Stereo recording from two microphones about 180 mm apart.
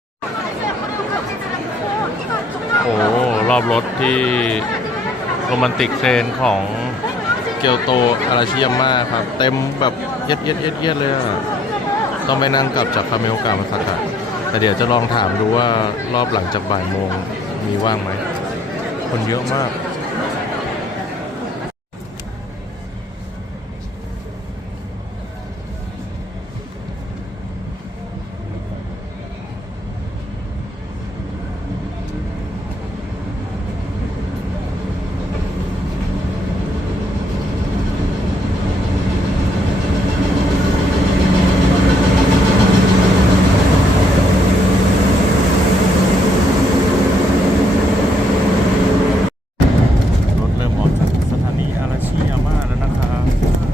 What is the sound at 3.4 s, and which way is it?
Speech, 5° left (ahead or behind).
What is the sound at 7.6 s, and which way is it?
A man's voice, 25° left (ahead or behind).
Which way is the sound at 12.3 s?
20° left (ahead or behind).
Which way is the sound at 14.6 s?
25° left (ahead or behind).